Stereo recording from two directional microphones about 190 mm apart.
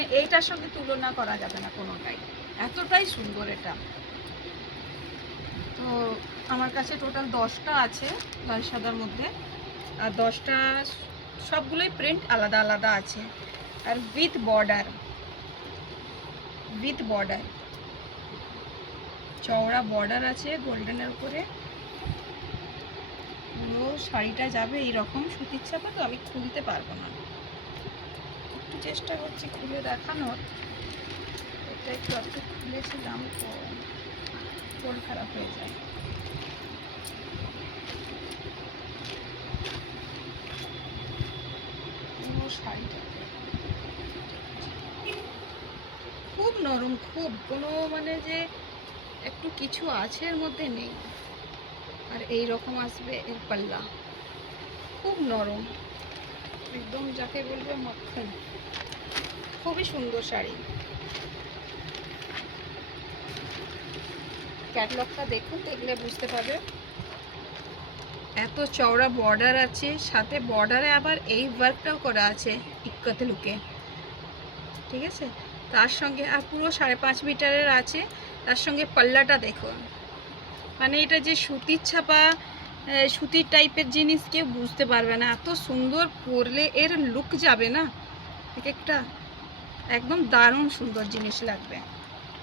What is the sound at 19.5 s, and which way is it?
Speech, 45° right (ahead or behind).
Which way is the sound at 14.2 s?
50° right (ahead or behind).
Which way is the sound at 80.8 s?
55° right (ahead or behind).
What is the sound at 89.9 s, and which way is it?
Speech, 60° right (ahead or behind).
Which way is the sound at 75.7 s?
55° right (ahead or behind).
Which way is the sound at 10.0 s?
50° right (ahead or behind).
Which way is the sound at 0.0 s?
15° right (ahead or behind).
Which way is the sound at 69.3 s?
50° right (ahead or behind).